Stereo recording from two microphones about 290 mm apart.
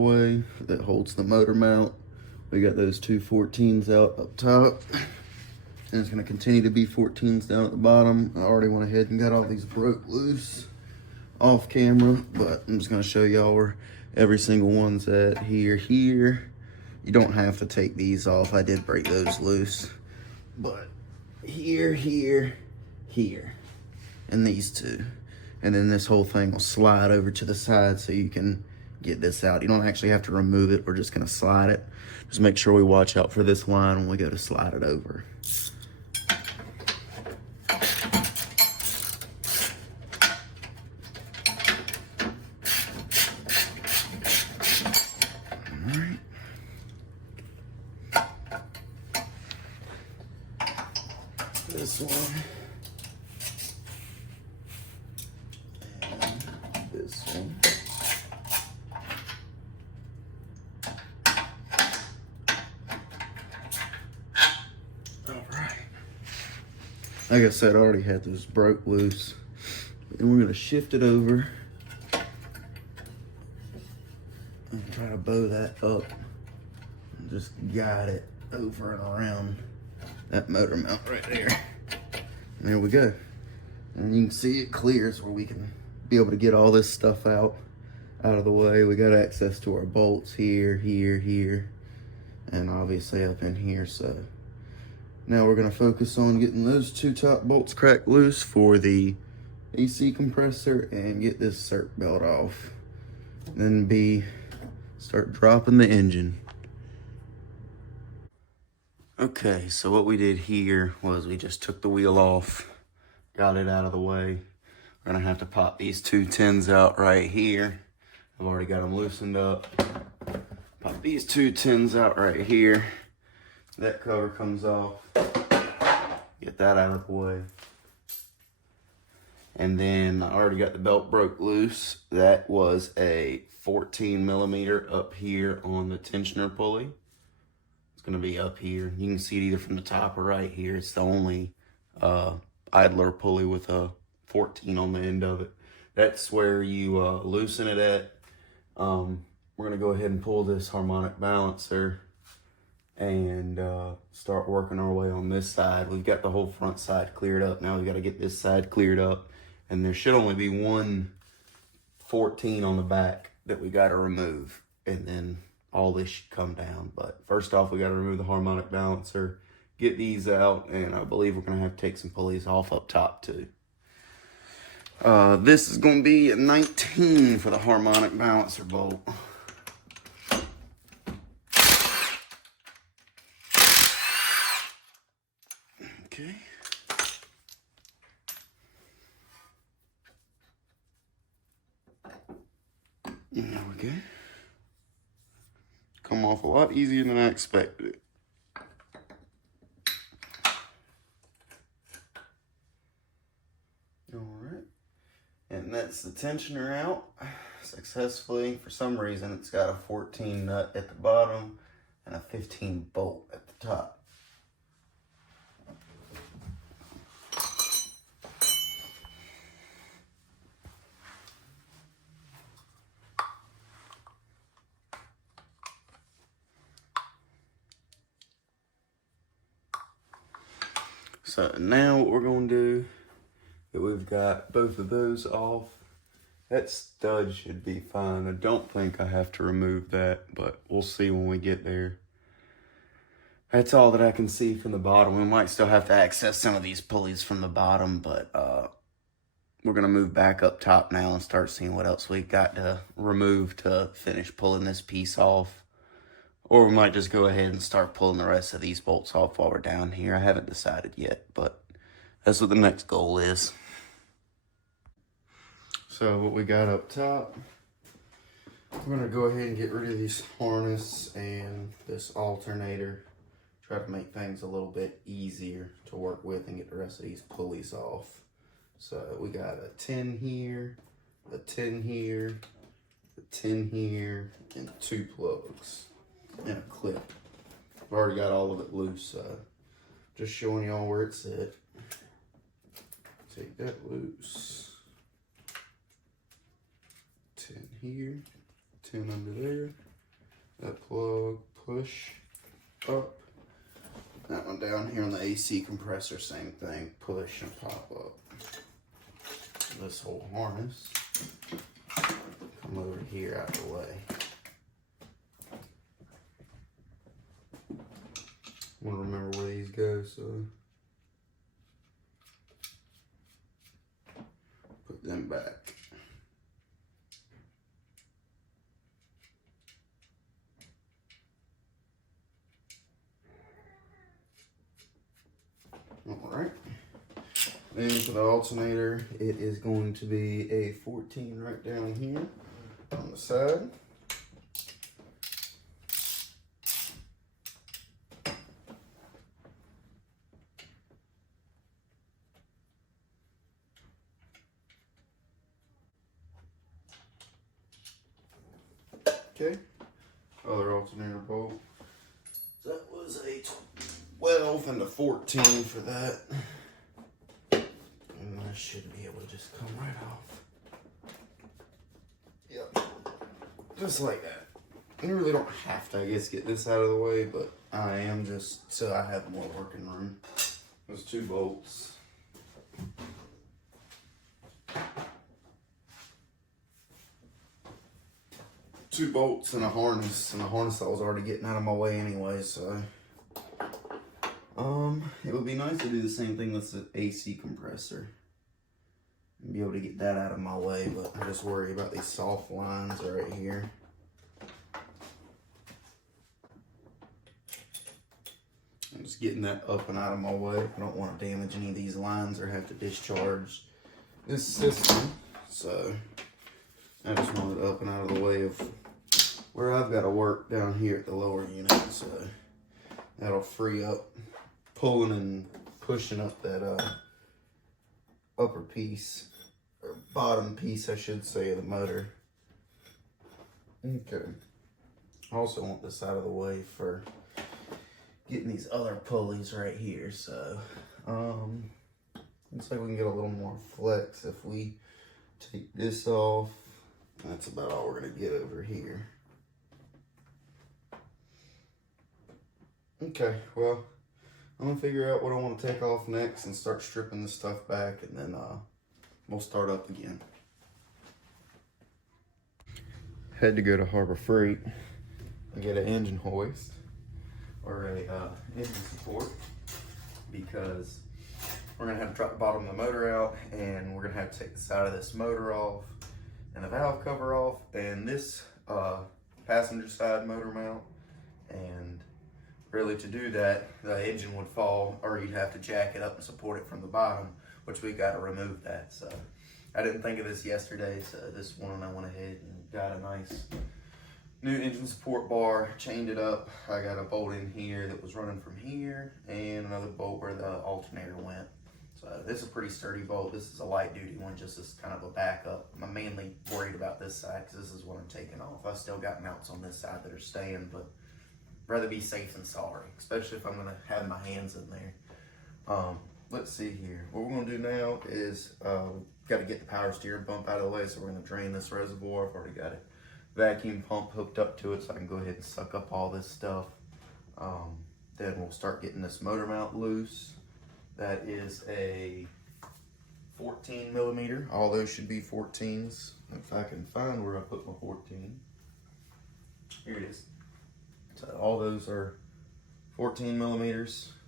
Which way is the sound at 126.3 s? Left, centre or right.
Right.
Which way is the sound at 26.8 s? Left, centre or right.
Right.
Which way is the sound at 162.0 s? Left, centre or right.
Centre.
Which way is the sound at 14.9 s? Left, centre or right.
Right.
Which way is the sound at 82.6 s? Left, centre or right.
Right.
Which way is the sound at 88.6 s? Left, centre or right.
Right.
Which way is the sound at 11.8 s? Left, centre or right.
Right.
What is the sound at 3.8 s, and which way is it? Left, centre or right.
Speech, right.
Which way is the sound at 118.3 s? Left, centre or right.
Right.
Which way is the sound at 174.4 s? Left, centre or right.
Right.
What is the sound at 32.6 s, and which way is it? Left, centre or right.
Speech, right.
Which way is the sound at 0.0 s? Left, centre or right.
Right.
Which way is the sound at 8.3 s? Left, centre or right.
Right.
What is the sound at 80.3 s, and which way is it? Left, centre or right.
Speech, right.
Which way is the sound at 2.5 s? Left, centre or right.
Right.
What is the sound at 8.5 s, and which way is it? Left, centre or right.
Speech, right.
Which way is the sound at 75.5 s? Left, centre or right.
Right.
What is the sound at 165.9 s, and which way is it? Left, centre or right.
Speech, right.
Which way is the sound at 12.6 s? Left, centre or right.
Right.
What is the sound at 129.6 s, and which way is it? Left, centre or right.
Speech, right.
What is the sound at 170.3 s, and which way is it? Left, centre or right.
Speech, right.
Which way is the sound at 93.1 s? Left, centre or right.
Right.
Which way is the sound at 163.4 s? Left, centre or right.
Right.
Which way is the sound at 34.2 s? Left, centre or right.
Right.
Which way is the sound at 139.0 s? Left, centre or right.
Right.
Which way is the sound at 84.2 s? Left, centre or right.
Right.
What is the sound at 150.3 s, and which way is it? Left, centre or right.
Speech, right.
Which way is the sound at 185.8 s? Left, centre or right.
Right.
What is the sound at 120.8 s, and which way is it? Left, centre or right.
Speech, right.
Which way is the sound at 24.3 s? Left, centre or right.
Right.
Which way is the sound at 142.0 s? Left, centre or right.
Right.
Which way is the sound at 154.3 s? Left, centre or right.
Centre.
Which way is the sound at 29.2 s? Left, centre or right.
Right.